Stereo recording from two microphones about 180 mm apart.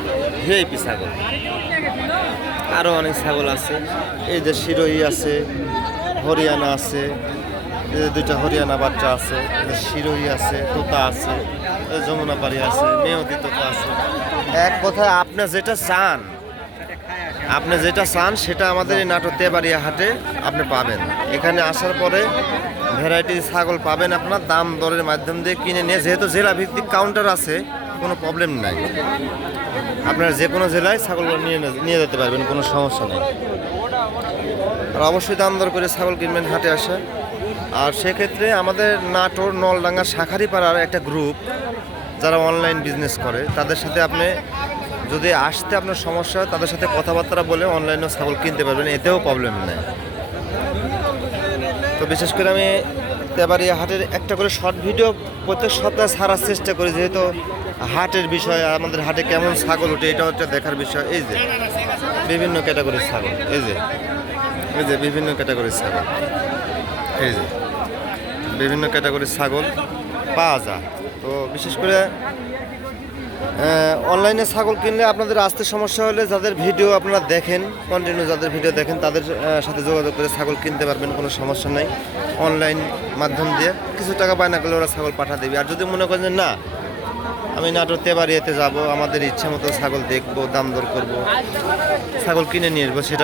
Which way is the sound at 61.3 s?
45° left (ahead or behind).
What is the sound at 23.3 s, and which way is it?
Speech, centre (ahead or behind).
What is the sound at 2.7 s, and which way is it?
Speech, 5° right (ahead or behind).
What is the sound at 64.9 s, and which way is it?
A man's voice, 5° right (ahead or behind).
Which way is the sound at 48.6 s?
10° left (ahead or behind).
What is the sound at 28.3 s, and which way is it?
Speech, 5° left (ahead or behind).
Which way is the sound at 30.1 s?
5° right (ahead or behind).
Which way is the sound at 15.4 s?
Centre (ahead or behind).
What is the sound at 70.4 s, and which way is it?
Speech, 15° left (ahead or behind).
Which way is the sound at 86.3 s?
20° left (ahead or behind).